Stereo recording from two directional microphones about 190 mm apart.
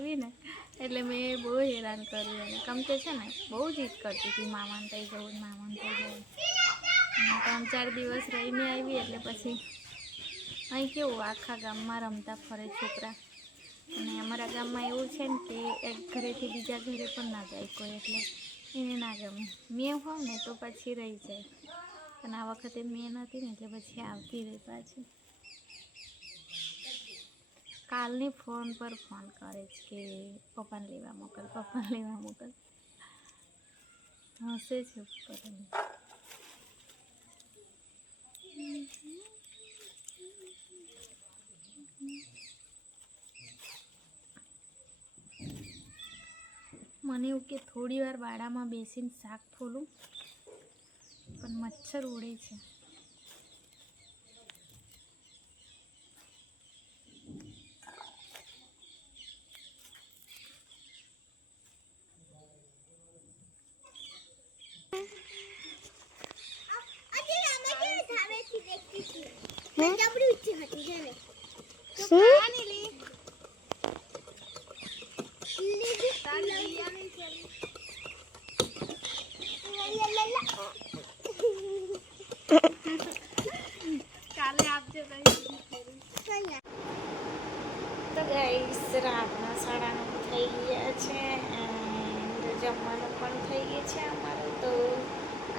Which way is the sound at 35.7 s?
10° left (ahead or behind).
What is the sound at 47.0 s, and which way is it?
Speech, 5° right (ahead or behind).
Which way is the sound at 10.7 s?
10° right (ahead or behind).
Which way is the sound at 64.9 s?
5° left (ahead or behind).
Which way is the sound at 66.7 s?
55° left (ahead or behind).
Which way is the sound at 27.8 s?
10° right (ahead or behind).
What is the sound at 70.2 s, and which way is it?
Speech, 60° left (ahead or behind).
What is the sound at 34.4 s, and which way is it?
Speech, 10° right (ahead or behind).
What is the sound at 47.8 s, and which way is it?
A woman's voice, 10° right (ahead or behind).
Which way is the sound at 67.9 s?
55° left (ahead or behind).